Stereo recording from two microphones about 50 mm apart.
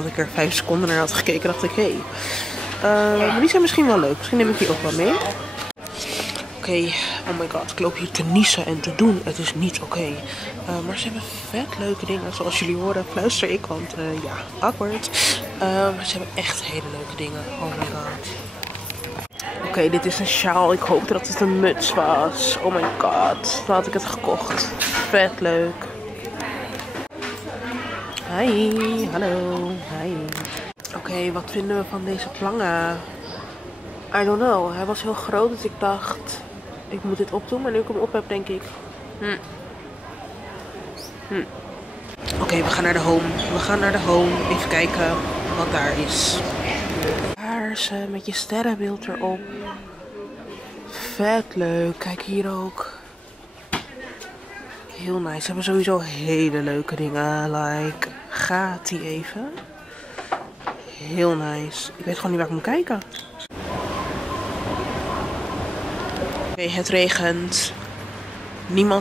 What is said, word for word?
Als ik er vijf seconden naar had gekeken, dacht ik, hé. Hey, uh, maar die zijn misschien wel leuk. Misschien neem ik die ook wel mee. Oké, okay. Oh my god, ik loop hier te niezen en te doen. Het is niet oké. Okay. Uh, maar ze hebben vet leuke dingen. Zoals jullie horen, fluister ik, want uh, ja, awkward. Uh, maar ze hebben echt hele leuke dingen. Oh my god. Oké, okay, dit is een sjaal. Ik hoopte dat het een muts was. Oh my god. Dan had ik het gekocht. Vet leuk. Hi, hallo. Hi. Oké, okay, wat vinden we van deze plangen? I don't know. Hij was heel groot, dus ik dacht, ik moet dit opdoen. Maar nu ik hem op heb, denk ik. Hm. Hm. Oké, okay, we gaan naar de home. We gaan naar de home. Even kijken wat daar is. Kaarsen met je sterrenbeeld erop. Vet leuk. Kijk hier ook. Heel nice. Ze hebben sowieso hele leuke dingen. Like, gaat die even? Heel nice. Ik weet gewoon niet waar ik moet kijken. Oké, okay, het regent. Niemand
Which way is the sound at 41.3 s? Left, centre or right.
Centre.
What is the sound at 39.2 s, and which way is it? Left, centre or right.
Speech, left.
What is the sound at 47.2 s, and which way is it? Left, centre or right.
Speech, centre.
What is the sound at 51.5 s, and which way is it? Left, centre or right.
Speech, centre.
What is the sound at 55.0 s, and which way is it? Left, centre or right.
Speech, centre.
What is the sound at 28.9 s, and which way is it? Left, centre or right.
Speech, centre.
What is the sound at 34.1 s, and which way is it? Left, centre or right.
A man's voice, centre.